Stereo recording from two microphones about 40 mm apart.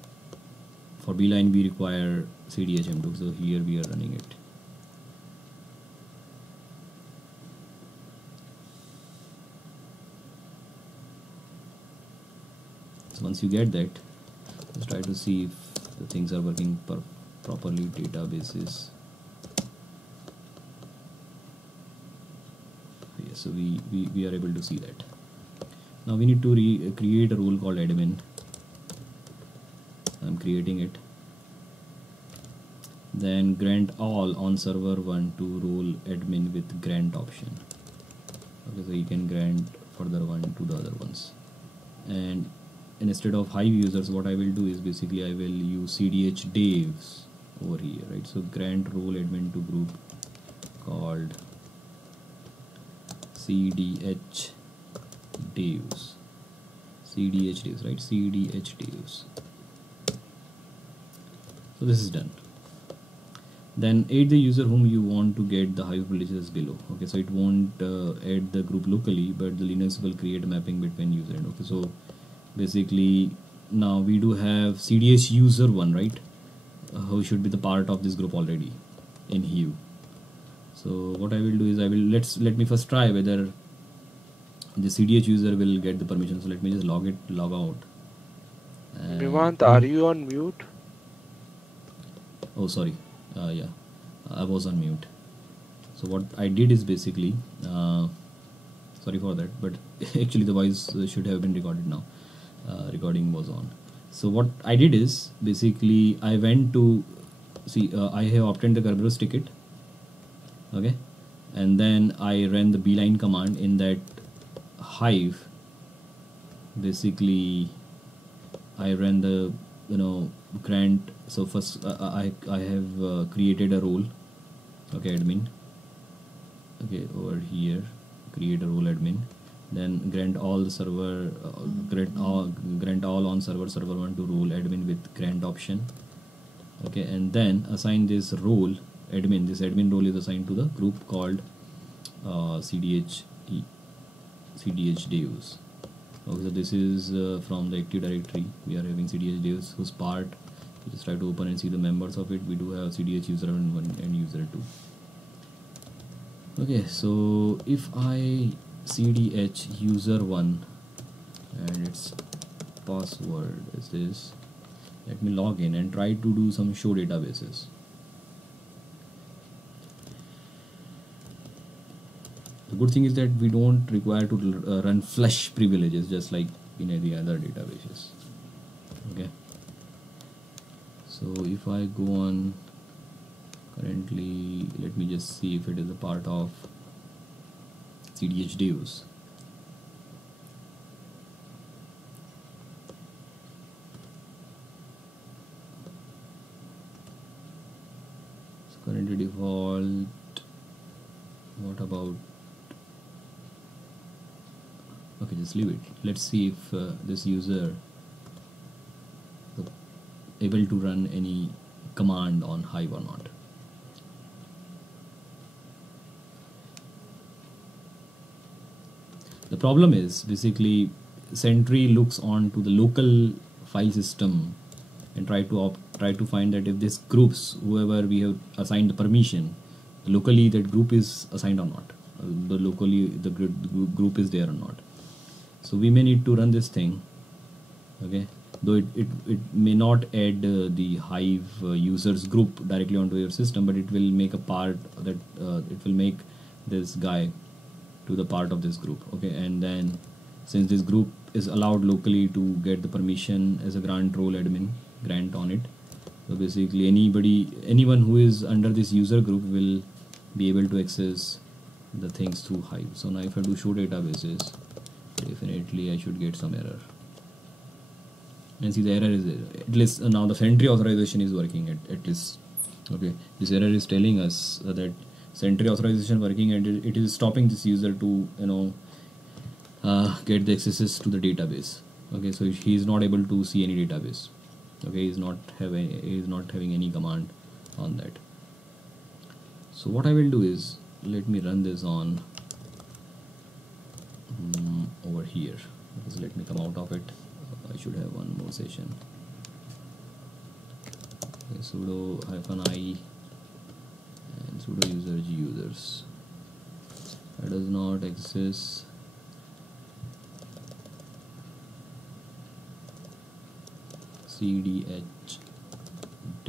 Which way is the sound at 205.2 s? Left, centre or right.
Centre.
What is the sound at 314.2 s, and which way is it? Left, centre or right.
Speech, centre.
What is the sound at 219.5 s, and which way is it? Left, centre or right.
Speech, centre.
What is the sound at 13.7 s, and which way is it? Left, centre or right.
Speech, centre.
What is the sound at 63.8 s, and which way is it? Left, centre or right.
A man's voice, centre.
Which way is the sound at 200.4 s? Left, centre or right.
Centre.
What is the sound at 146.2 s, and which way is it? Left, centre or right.
Speech, centre.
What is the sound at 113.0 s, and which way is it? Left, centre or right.
Speech, centre.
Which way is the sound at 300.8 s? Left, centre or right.
Centre.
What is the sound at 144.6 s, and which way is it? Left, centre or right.
Speech, centre.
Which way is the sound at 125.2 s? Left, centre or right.
Centre.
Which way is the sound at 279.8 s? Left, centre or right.
Centre.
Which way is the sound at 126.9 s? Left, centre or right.
Centre.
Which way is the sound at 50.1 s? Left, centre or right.
Right.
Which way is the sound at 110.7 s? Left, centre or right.
Centre.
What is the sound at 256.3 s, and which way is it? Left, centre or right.
Speech, centre.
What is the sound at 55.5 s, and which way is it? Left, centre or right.
A man's voice, centre.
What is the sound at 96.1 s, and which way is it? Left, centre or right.
Speech, centre.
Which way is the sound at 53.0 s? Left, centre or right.
Centre.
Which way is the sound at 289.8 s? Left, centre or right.
Centre.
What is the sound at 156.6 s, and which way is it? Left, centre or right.
Speech, centre.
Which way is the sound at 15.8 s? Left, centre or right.
Left.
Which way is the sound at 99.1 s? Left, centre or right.
Centre.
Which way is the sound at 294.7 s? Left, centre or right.
Centre.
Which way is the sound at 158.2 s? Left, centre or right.
Centre.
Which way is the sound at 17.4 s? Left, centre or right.
Right.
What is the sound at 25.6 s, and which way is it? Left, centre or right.
Speech, centre.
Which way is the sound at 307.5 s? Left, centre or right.
Centre.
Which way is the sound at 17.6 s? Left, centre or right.
Centre.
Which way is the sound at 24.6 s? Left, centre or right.
Right.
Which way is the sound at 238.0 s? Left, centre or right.
Centre.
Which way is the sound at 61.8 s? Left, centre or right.
Centre.